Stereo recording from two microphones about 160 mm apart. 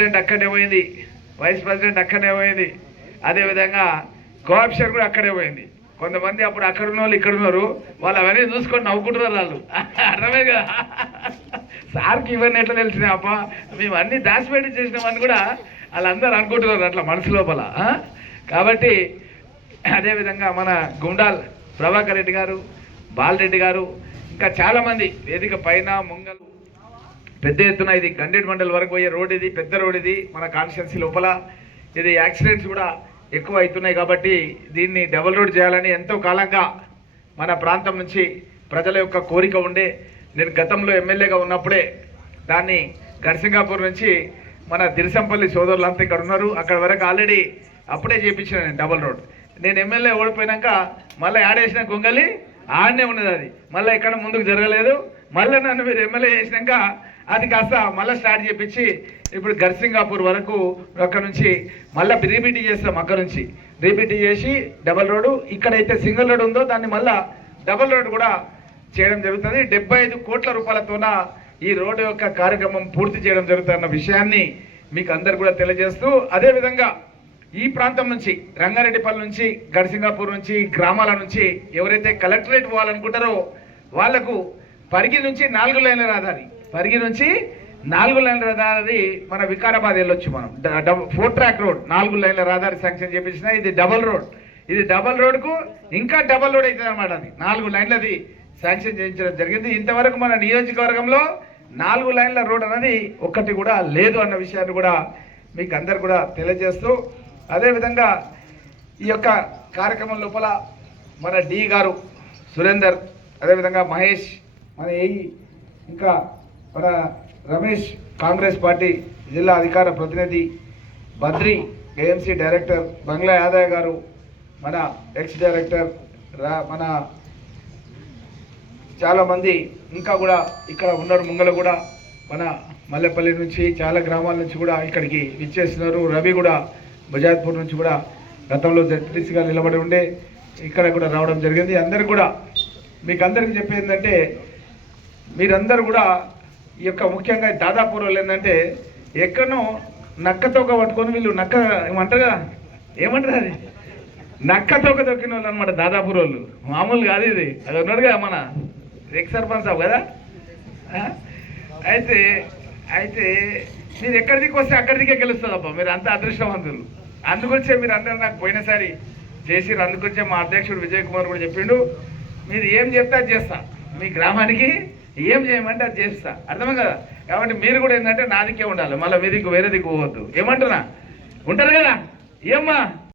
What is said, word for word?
అక్కడనే పోయింది, vice president అక్కడనే పోయింది, అదేవిధంగా కోఆప్షన్ కూడా అక్కడే పోయింది. కొంతమంది అప్పుడు అక్కడ ఉన్న వాళ్ళు ఇక్కడ ఉన్నారు, వాళ్ళు అవన్నీ చూసుకొని నవ్వుకుంటున్నారు వాళ్ళు. అర్థమే కదా సార్కి ఇవన్నీ ఎట్లా తెలిసినాయి అప్ప, మేము అన్ని దాచిపెట్టి చేసినామని కూడా వాళ్ళందరూ అనుకుంటున్నారు అట్లా మనసు లోపల. కాబట్టి అదేవిధంగా మన గుండాల్ ప్రభాకర్ రెడ్డి గారు, బాలరెడ్డి గారు, ఇంకా చాలామంది వేదిక పైన ముంగలు పెద్ద ఎత్తున ఇది గండేడ్ మండల్ వరకు పోయే రోడ్, ఇది పెద్ద రోడ్, ఇది మన కాన్స్టిట్యున్సీ లోపల. ఇది యాక్సిడెంట్స్ కూడా ఎక్కువ అవుతున్నాయి కాబట్టి దీన్ని డబుల్ రోడ్ చేయాలని ఎంతో కాలంగా మన ప్రాంతం నుంచి ప్రజల యొక్క కోరిక ఉండే. నేను గతంలో ఎమ్మెల్యేగా ఉన్నప్పుడే దాన్ని గర్సింగాపూర్ నుంచి మన దిరిసంపల్లి సోదరులంతా ఇక్కడ ఉన్నారు, అక్కడ వరకు ఆల్రెడీ అప్పుడే చేయించిన నేను డబుల్ రోడ్. నేను ఎమ్మెల్యే ఓడిపోయినాక మళ్ళీ ఆడేసిన గొంగలి ఆడనే ఉన్నది, అది మళ్ళీ ఎక్కడ ముందుకు జరగలేదు. మళ్ళీ నన్ను మీరు ఎమ్మెల్యే చేసినాక అది కాస్త మళ్ళీ స్టార్ట్ చేయించి ఇప్పుడు గర్సింగాపూర్ వరకు అక్కడ నుంచి మళ్ళీ రీబీటీ చేస్తాం, అక్కడ నుంచి రీబీటీ చేసి డబల్ రోడ్డు, ఇక్కడైతే సింగిల్ రోడ్ ఉందో దాన్ని మళ్ళీ డబల్ రోడ్ కూడా చేయడం జరుగుతుంది. డెబ్బై ఐదు కోట్ల రూపాయలతోన ఈ రోడ్డు యొక్క కార్యక్రమం పూర్తి చేయడం జరుగుతున్న విషయాన్ని మీకు అందరు కూడా తెలియజేస్తూ, అదేవిధంగా ఈ ప్రాంతం నుంచి రంగారెడ్డిపల్లి నుంచి గర్సింగాపూర్ నుంచి గ్రామాల నుంచి ఎవరైతే కలెక్టరేట్ పోవాలనుకుంటారో వాళ్లకు పరిగి నుంచి నాలుగు లైన్ల రహదారి, పరిగి నుంచి నాలుగు లైన్ల రహదారి మన వికారాబాద్ వెళ్ళొచ్చు మనం. ఫోర్ ట్రాక్ రోడ్ నాలుగు లైన్ల రహదారి శాంక్షన్ చేపించిన, ఇది డబల్ రోడ్. ఇది డబల్ రోడ్కు ఇంకా డబల్ రోడ్ అవుతుంది అనమాట. అది నాలుగు లైన్లది శాంక్షన్ చేయించడం జరిగింది. ఇంతవరకు మన నియోజకవర్గంలో నాలుగు లైన్ల రోడ్ అనేది ఒక్కటి కూడా లేదు అన్న విషయాన్ని కూడా మీకు అందరు కూడా తెలియజేస్తూ, అదేవిధంగా ఈ యొక్క కార్యక్రమం లోపల మన డి గారు సురేందర్, అదేవిధంగా మహేష్, మన ఏఈ, ఇంకా మన రమేష్ కాంగ్రెస్ పార్టీ జిల్లా అధికార ప్రతినిధి, బద్రి ఏఎంసీ డైరెక్టర్, బంగ్లా యాదయ్య గారు మన ఎక్స్ డైరెక్టర్, మన చాలామంది ఇంకా కూడా ఇక్కడ ఉన్నారు. ముంగల కూడా మన మల్లెపల్లి నుంచి చాలా గ్రామాల నుంచి కూడా ఇక్కడికి విచ్చేస్తున్నారు. రవి కూడా బజాజ్పూర్ నుంచి కూడా గతంలో జడ్పీటీసీగా నిలబడి ఉండే ఇక్కడ కూడా రావడం జరిగింది. అందరు కూడా మీకు అందరికీ చెప్పేది ఏంటంటే మీరందరూ కూడా ఈ యొక్క ముఖ్యంగా దాదాపూర్ వాళ్ళు ఏంటంటే ఎక్కడనో నక్కతోక పట్టుకొని వీళ్ళు నక్క ఏమంటారు కదా, ఏమంటారు అది నక్కతోక తొక్కిన వాళ్ళు అనమాట దాదాపూర్ వాళ్ళు. మామూలు కాదు ఇది. అది ఉన్నాడు కదా మన ఎక్స్ సర్పంచ్ సాబ్ కదా. అయితే అయితే మీరు ఎక్కడికి వస్తే అక్కడికే గెలుస్తుంది అబ్బా, మీరు అంత అదృష్టవంతులు. అందుకొచ్చే మీరు అందరూ నాకు పోయినసారి చేసిరు, అందుకొచ్చే మా అధ్యక్షుడు విజయ్ కుమార్ కూడా చెప్పిండు, మీరు ఏం చెప్తే అది చేస్తా, మీ గ్రామానికి ఏం చేయమంటే అది చేస్తా, అర్థమే కదా. కాబట్టి మీరు కూడా ఏంటంటే నా దిక్కే ఉండాలి, మళ్ళీ మీ దిక్కు వేరే దిక్కు పోవద్దు. ఏమంటున్నా ఉంటారు కదా ఏమ్మా.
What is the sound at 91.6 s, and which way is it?
A man's voice, 35° left (ahead or behind).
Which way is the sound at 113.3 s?
25° left (ahead or behind).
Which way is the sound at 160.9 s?
40° left (ahead or behind).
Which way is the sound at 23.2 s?
35° left (ahead or behind).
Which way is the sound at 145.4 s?
40° left (ahead or behind).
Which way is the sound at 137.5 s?
35° left (ahead or behind).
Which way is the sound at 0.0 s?
35° left (ahead or behind).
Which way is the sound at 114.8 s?
45° left (ahead or behind).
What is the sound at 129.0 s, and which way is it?
A man's voice, 35° left (ahead or behind).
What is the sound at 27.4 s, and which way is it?
A man's voice, 35° left (ahead or behind).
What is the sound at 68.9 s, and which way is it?
A man's voice, 35° left (ahead or behind).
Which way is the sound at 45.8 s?
35° left (ahead or behind).